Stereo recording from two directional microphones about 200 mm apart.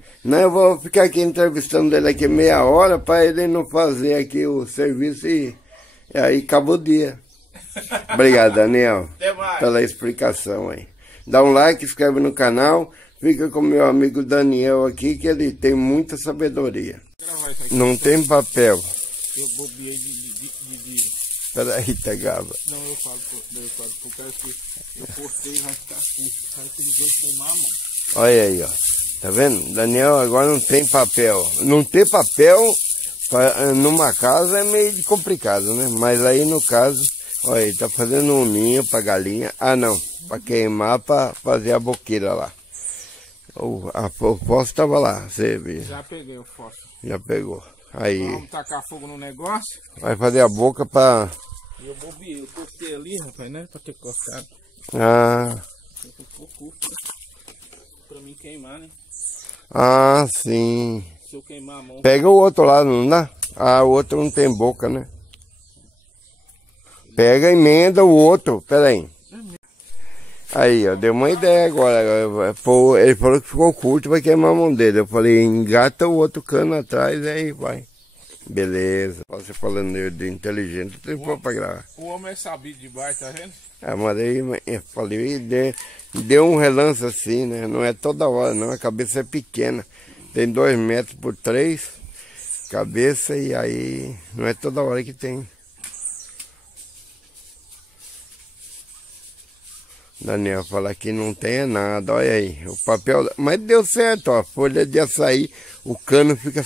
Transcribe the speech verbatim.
Não, eu vou ficar aqui entrevistando ele aqui meia hora para ele não fazer aqui o serviço e, e aí acabou o dia. Obrigado, Daniel, pela explicação aí. Dá um like, inscreve no canal, fica com meu amigo Daniel aqui, que ele tem muita sabedoria. Não tem papel. Eu bobiei de, de, de, de... Peraí, Tagava. Não, eu falo, eu falo, porque eu, eu cortei e vai ficar curto. Vai que ninguém fumar, mano. Olha aí, ó. Tá vendo? Daniel agora não tem papel. Não ter papel pra, numa casa é meio complicado, né? Mas aí no caso, olha, ele tá fazendo um ninho pra galinha. Ah, não. Pra queimar, pra fazer a boqueira lá. O, a, o fósforo tava lá, você viu? Já peguei o fósforo. Já pegou. Aí. Vamos tacar fogo no negócio. Vai fazer a boca pra... Eu bobiei, eu cortei ali, rapaz, né? Pra ter cortado. Ah. Ficou curto, né? Pra mim queimar, né? Ah, sim. Se eu queimar a mão... Pega o outro lado, não dá? Ah, o outro não tem boca, né? Pega e emenda o outro. Pera aí. Aí, ó, deu uma ideia agora. Ele falou que ficou curto, vai queimar a mão dele. Eu falei, engata o outro cano atrás, aí vai. Beleza. Você falando de inteligente, tem que pôr pra gravar. O homem é sabido de baixo, tá vendo? Ah, mas aí eu falei, deu, deu um relance assim, né? Não é toda hora, não. A cabeça é pequena. Tem dois metros por três. Cabeça, e aí não é toda hora que tem. Daniel fala que não tem nada, olha aí, o papel, mas deu certo, ó, a folha de açaí, o cano fica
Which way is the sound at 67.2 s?
10° left (ahead or behind).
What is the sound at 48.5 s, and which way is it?
Speech, 15° left (ahead or behind).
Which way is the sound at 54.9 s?
Centre (ahead or behind).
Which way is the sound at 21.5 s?
10° left (ahead or behind).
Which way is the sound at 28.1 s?
5° left (ahead or behind).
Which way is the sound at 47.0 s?
Centre (ahead or behind).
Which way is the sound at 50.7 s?
15° right (ahead or behind).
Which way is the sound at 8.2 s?
5° left (ahead or behind).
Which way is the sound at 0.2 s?
5° left (ahead or behind).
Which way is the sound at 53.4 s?
35° right (ahead or behind).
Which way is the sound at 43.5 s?
Centre (ahead or behind).